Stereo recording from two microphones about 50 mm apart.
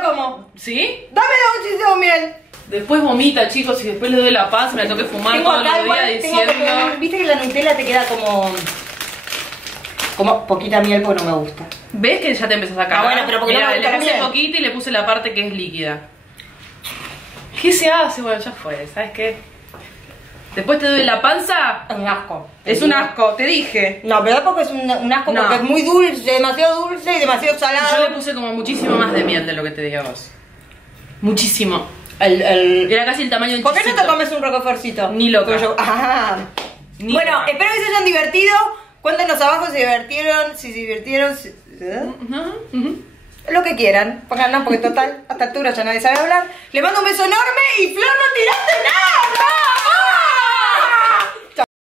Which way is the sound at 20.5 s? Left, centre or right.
Left.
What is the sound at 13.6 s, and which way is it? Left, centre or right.
A woman's voice, left.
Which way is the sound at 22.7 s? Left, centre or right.
Left.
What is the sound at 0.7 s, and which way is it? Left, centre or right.
A woman's voice, left.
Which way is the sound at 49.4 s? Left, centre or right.
Centre.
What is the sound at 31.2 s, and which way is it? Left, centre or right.
A woman's voice, left.